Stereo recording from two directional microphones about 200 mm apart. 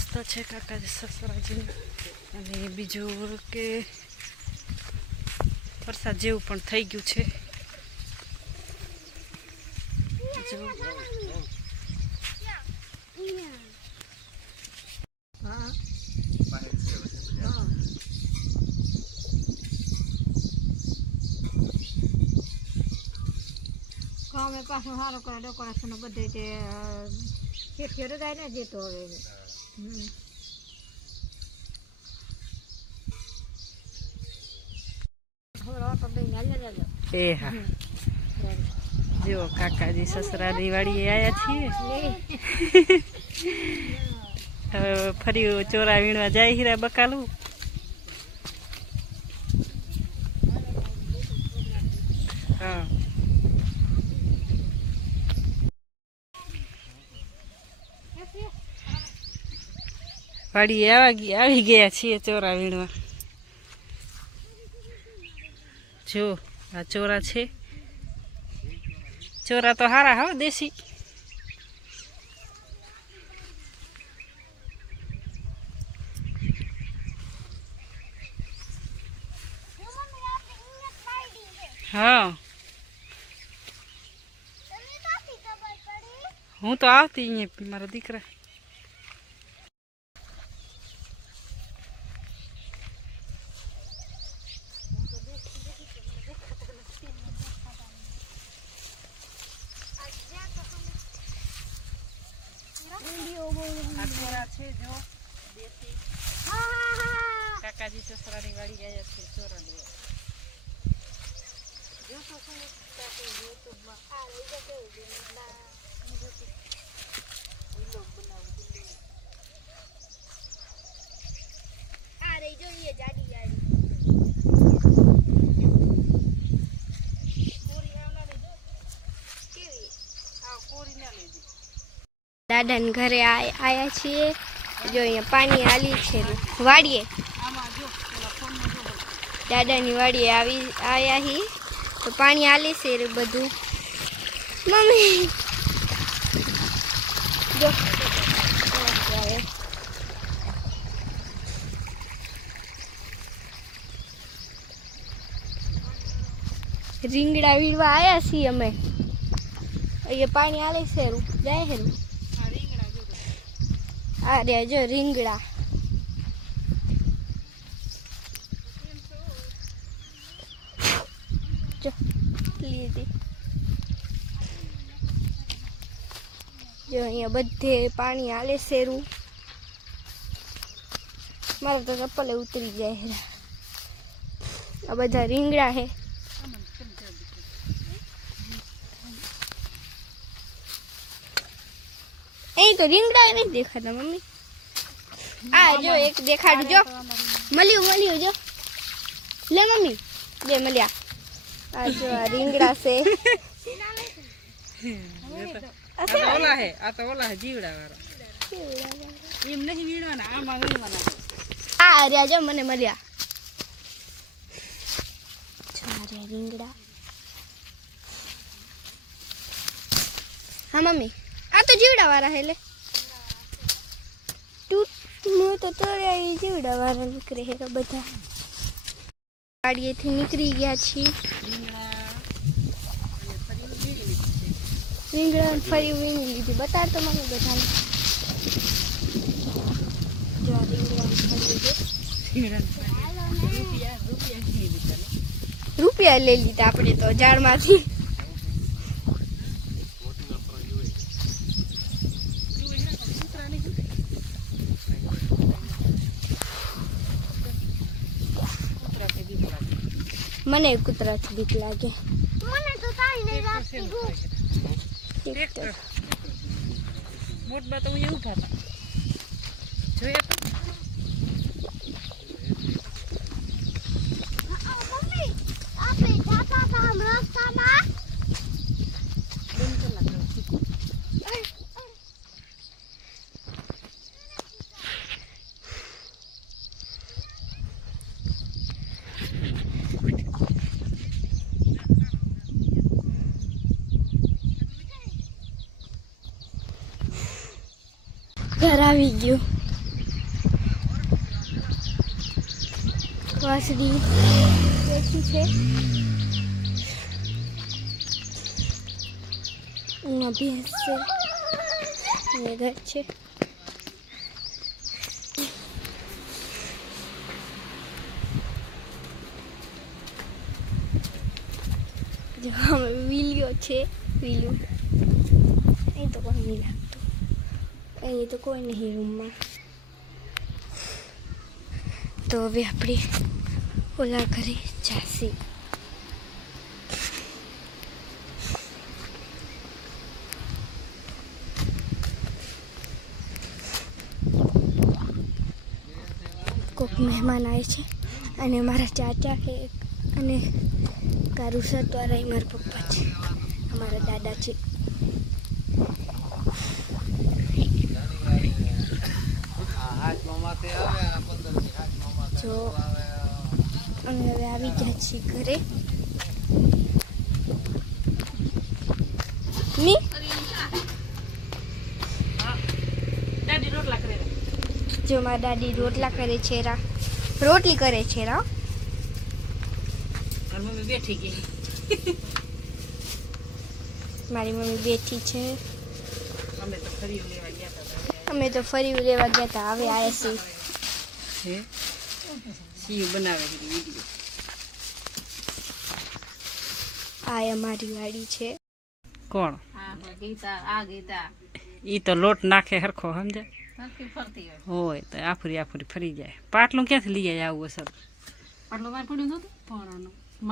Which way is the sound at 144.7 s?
45° right (ahead or behind).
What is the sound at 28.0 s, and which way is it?
Speech, 15° right (ahead or behind).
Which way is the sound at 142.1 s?
Centre (ahead or behind).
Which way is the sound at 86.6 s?
5° left (ahead or behind).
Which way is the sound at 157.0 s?
35° right (ahead or behind).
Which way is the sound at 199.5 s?
35° right (ahead or behind).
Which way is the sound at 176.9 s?
15° right (ahead or behind).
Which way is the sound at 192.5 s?
30° right (ahead or behind).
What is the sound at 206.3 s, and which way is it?
Speech, 55° right (ahead or behind).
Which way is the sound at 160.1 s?
25° right (ahead or behind).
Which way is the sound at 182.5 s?
15° right (ahead or behind).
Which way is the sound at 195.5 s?
30° right (ahead or behind).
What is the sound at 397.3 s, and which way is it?
Speech, centre (ahead or behind).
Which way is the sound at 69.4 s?
Centre (ahead or behind).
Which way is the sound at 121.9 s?
40° left (ahead or behind).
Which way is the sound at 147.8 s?
5° right (ahead or behind).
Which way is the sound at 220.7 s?
45° right (ahead or behind).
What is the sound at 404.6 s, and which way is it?
Speech, centre (ahead or behind).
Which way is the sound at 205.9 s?
45° right (ahead or behind).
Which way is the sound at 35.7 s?
5° left (ahead or behind).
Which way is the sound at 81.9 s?
5° left (ahead or behind).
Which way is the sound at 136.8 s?
Centre (ahead or behind).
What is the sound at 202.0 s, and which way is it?
Speech, 10° right (ahead or behind).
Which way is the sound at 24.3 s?
30° left (ahead or behind).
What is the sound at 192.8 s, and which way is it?
Speech, 15° right (ahead or behind).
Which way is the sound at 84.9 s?
60° left (ahead or behind).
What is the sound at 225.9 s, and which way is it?
Speech, 10° right (ahead or behind).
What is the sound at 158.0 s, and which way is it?
Speech, centre (ahead or behind).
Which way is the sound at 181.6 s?
20° right (ahead or behind).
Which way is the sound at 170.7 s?
40° right (ahead or behind).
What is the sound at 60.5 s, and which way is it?
Speech, 10° left (ahead or behind).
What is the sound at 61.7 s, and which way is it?
Speech, 5° left (ahead or behind).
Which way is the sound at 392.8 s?
45° right (ahead or behind).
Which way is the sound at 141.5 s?
20° right (ahead or behind).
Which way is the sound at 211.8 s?
20° right (ahead or behind).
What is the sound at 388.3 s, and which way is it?
Speech, centre (ahead or behind).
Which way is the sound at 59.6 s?
60° left (ahead or behind).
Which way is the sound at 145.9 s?
5° left (ahead or behind).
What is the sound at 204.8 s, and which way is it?
Speech, 55° right (ahead or behind).